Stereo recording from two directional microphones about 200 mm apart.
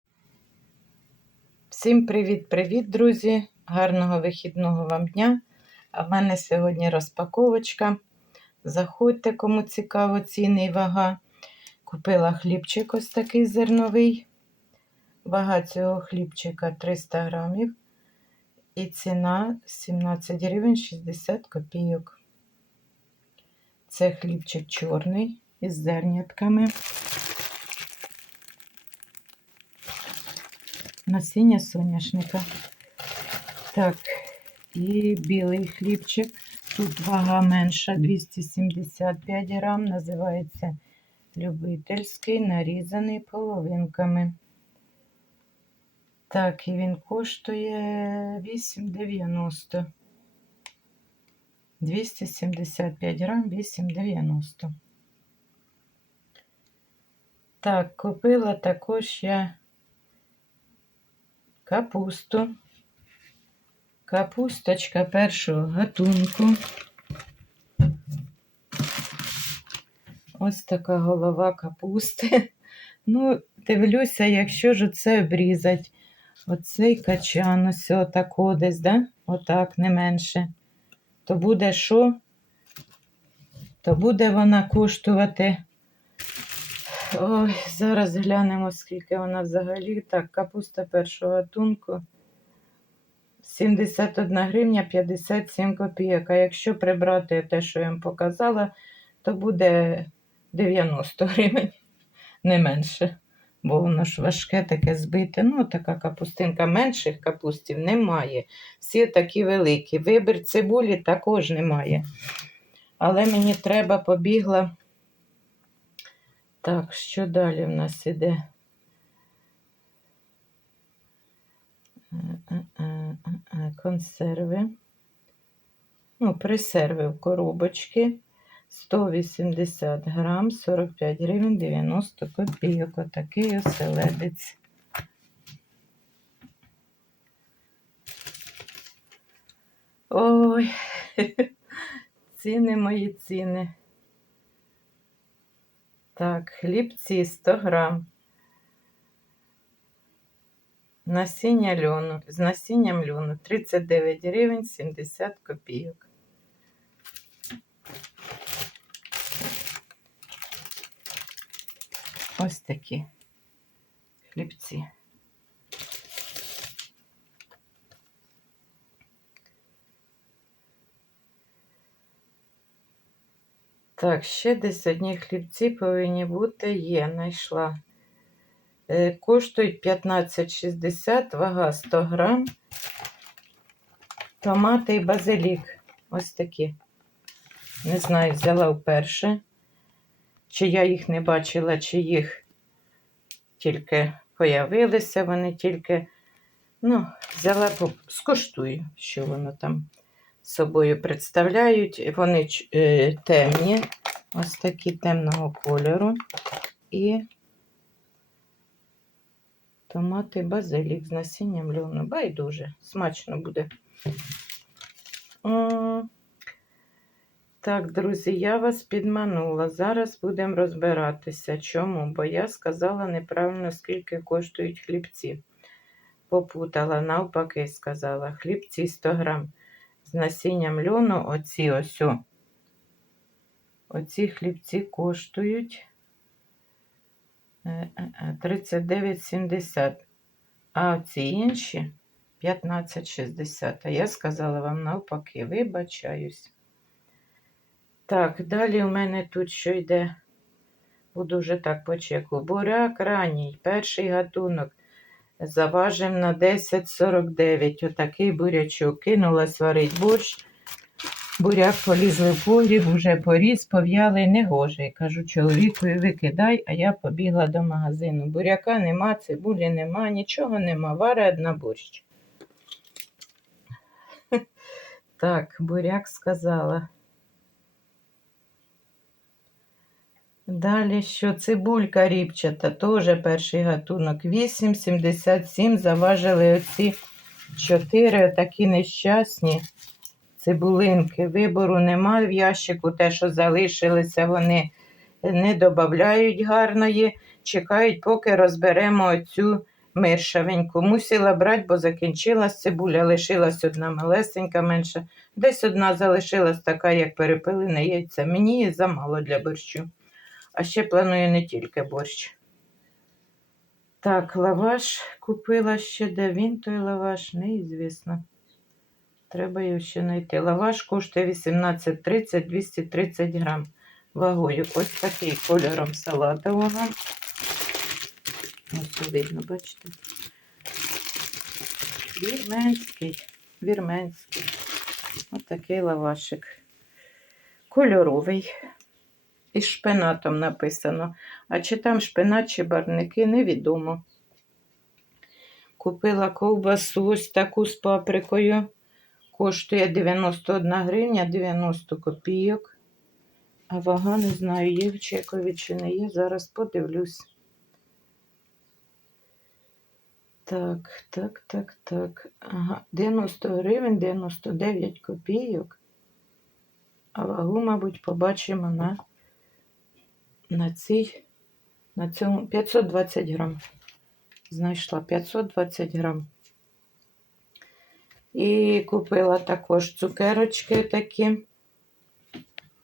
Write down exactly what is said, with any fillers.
Всім привіт-привіт, друзі! Гарного вихідного вам дня! А в мене сьогодні розпаковочка. Заходьте, кому цікаво, ціни і вага. Купила хлібчик ось такий зерновий. Вага цього хлібчика триста грамів. І ціна сімнадцять гривень шістдесят копійок. Це хлібчик чорний із зернятками. Насіння соняшника. Так, і білий хлібчик. Тут вага менша, двісті сімдесят п'ять грам. Називається любительський, нарізаний половинками. Так, і він коштує вісім дев'яносто. двісті сімдесят п'ять грам, вісім дев'яносто. Так, купила також я капусту. Капусточка першого гатунку. Ось така голова капусти. Ну, дивлюся, якщо ж оце обрізати, оцей качан, ось отак десь, да? Отак, не менше. То буде що? То буде вона коштувати. Ой, зараз глянемо, скільки вона взагалі. Так, капуста першого гатунку. сімдесят одна гривня п'ятдесят сім копійок. А якщо прибрати те, що я вам показала, то буде дев'яносто гривень. Не менше. Бо воно ж важке, таке збите. Ну, така капустинка. Менших капустів немає. Всі такі великі. Вибір цибулі також немає. Але мені треба, побігла. Так, що далі в нас іде? Консерви. Ну, присерви в коробочки. сто вісімдесят грам, сорок п'ять гривень, дев'яносто копійок. Отакий оселедець. Ой, ціни мої ціни. Так, хлібці сто грам. Насіння льону, з насінням льону тридцять дев'ять гривень сімдесят копійок. Ось такі хлібці. Так, ще десь одні хлібці повинні бути, є, знайшла. Е, коштують п'ятнадцять шістдесят, вага сто грам. Томати і базилік. Ось такі. Не знаю, взяла вперше. Чи я їх не бачила, чи їх тільки появилися, вони тільки, ну, взяла, скуштую, що воно там собою представляють. Вони е, темні, ось такі темного кольору. І Томати, базилік з насінням льону. Байдуже, смачно буде. Так, друзі, я вас підманула. Зараз будемо розбиратися. Чому? Бо я сказала неправильно, скільки коштують хлібці. Попутала, навпаки сказала. Хлібці сто грам з насінням льону, оці ось. Оці хлібці коштують тридцять дев'ять сімдесят, а оці інші п'ятнадцять шістдесят. А я сказала вам навпаки, вибачаюсь. Так, далі у мене тут що йде, буду вже так по чеку. Буряк ранній, перший гатунок, заважив на десять сорок дев'ять. Отакий бурячок. Кинулась варить борщ. Буряк полізли в погріб, уже поріз, пов'ялий, не гоже. Кажу чоловікові, викидай, а я побігла до магазину. Буряка нема, цибулі нема, нічого нема, варить на борщ. Так, буряк сказала. Далі що? Цибулька ріпчата, теж перший гатунок. вісім сімдесят сім, заважили оці чотири такі нещасні цибулинки. Вибору немає в ящику, те, що залишилися, вони не додають гарної. Чекають, поки розберемо оцю миршавеньку. Мусила брати, бо закінчилась цибуля, лишилась одна малесенька, менша. Десь одна залишилась така, як перепилене яйця. Мені її замало для борщу. А ще планую не тільки борщ. Так, лаваш купила ще. Де він, той лаваш? Неізвісно. Треба його ще знайти. Лаваш коштує вісімнадцять тридцять, двісті тридцять грам вагою. Ось такий кольором салатового. Ось видно, бачите? Вірменський. Вірменський. Ось такий лавашик. Кольоровий. Із шпинатом написано. А чи там шпинат, чи барвники, невідомо. Купила ковбасу ось таку з паприкою. Коштує дев'яносто одна гривня, дев'яносто копійок. А вага, не знаю, є в чекові чи не є. Зараз подивлюсь. Так, так, так, так. Ага, дев'яносто гривень, дев'яносто дев'ять копійок. А вагу, мабуть, побачимо на, на цій, на цьому п'ятсот двадцять грам. Знайшла п'ятсот двадцять грам. І купила також цукерочки такі.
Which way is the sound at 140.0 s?
5° left (ahead or behind).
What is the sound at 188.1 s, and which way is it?
Speech, 10° left (ahead or behind).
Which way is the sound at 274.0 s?
5° left (ahead or behind).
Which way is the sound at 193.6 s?
Centre (ahead or behind).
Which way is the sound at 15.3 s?
5° left (ahead or behind).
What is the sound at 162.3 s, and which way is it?
Speech, 5° left (ahead or behind).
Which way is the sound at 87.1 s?
5° left (ahead or behind).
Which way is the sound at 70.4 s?
5° left (ahead or behind).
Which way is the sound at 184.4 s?
15° left (ahead or behind).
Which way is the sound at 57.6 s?
10° left (ahead or behind).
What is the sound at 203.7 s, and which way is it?
Speech, 5° left (ahead or behind).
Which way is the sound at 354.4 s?
5° right (ahead or behind).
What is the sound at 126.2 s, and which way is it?
Speech, 10° left (ahead or behind).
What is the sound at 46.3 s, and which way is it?
Speech, 10° left (ahead or behind).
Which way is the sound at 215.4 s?
10° left (ahead or behind).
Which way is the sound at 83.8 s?
15° left (ahead or behind).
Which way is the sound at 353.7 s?
20° right (ahead or behind).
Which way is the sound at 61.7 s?
5° left (ahead or behind).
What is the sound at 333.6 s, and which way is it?
Speech, centre (ahead or behind).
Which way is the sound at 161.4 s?
45° left (ahead or behind).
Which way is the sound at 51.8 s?
10° left (ahead or behind).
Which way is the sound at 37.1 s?
5° left (ahead or behind).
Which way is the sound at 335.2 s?
Centre (ahead or behind).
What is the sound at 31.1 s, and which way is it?
Speech, 5° left (ahead or behind).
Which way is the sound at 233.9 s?
5° left (ahead or behind).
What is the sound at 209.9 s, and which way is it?
Speech, 15° left (ahead or behind).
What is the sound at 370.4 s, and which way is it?
Speech, 15° left (ahead or behind).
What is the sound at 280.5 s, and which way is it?
Speech, 5° left (ahead or behind).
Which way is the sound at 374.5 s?
Centre (ahead or behind).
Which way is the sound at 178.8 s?
10° left (ahead or behind).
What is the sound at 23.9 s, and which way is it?
Speech, 5° left (ahead or behind).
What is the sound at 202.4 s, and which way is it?
Speech, 25° left (ahead or behind).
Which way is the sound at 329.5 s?
Centre (ahead or behind).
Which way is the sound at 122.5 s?
10° left (ahead or behind).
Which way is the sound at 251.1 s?
5° left (ahead or behind).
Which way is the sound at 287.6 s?
5° left (ahead or behind).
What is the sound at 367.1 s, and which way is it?
Speech, 5° left (ahead or behind).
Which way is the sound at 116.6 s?
5° left (ahead or behind).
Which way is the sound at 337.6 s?
10° right (ahead or behind).